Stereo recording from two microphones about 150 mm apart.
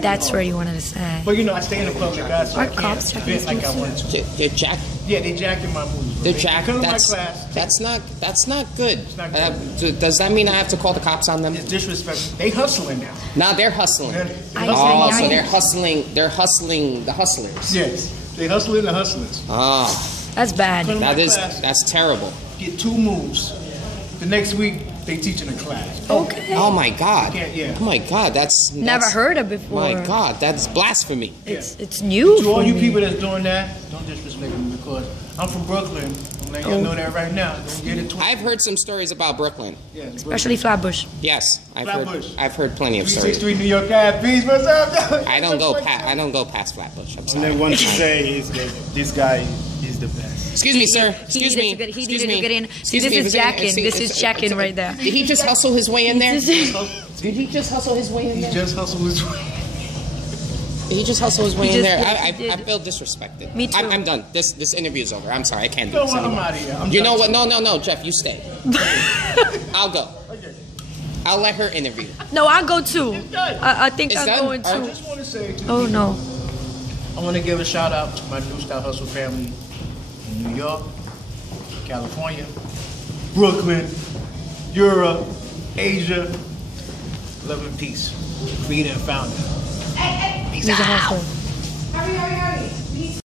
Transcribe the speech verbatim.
That's where you wanted to stay. But you know, I stay in a public class, so Our I can't fit like I want to. They're jack. Yeah, they jacking my moves. They're jacking. That's, my class. That's not. That's not good. It's not good. Uh, does that mean I have to call the cops on them? It's disrespectful. They hustling now. Now they're hustling. They're, they're oh, hustling. so they're hustling. They're hustling the hustlers. Yes, they hustling the hustlers. Ah, oh. That's bad. That is. Class, that's terrible. Get two moves. The next week. They teach in a class. Okay. Oh my God. Yeah, yeah. Oh my God. That's, that's never heard of before. My God, that's blasphemy. It's yeah. it's new. To all you me. people that's doing that, don't disrespect me because I'm from Brooklyn. I'm letting oh. y'all know that right now. Don't get it twisted. I've heard some stories about Brooklyn. Yeah, especially Flatbush. Yes, I've Flatbush. heard. I've heard plenty of stories. three sixty-three New York Ave. Peace, what's up? I don't go past. I don't go past Flatbush. I'm sorry. And then one to say is that this guy is the best. Excuse me, sir. Excuse me. Get, he Excuse needed me. to get in. Excuse this me. is jacking. This is checking right there. Did he just hustle his way in there? Did he just hustle his way in there? He just hustled his way. He just hustled his way he in there. I, I, I feel disrespected. Me too. I'm, I'm done. This this interview is over. I'm sorry. I can't do this anymore. I'm out of here. I'm you know what? No, no, no, Jeff. You stay. I'll go. I'll let her interview. No, I'll go too. I, I think I'm going too. I just want to say. To oh no. I want to give a shout out to my New Style Hustle family. New York, California, Brooklyn, Europe, Asia. Love and peace. Creator and founder. Peace out. Hurry, hurry, hurry.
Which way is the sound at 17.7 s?
5° right (ahead or behind).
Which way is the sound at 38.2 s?
45° right (ahead or behind).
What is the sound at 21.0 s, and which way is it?
A man's voice, 50° right (ahead or behind).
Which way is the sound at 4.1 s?
45° right (ahead or behind).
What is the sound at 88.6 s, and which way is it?
Speech, 10° right (ahead or behind).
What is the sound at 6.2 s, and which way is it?
A man's voice, 50° right (ahead or behind).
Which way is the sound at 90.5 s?
5° right (ahead or behind).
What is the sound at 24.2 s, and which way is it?
A man's voice, 10° right (ahead or behind).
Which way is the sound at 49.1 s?
25° right (ahead or behind).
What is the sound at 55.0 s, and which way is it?
A woman's voice, 60° right (ahead or behind).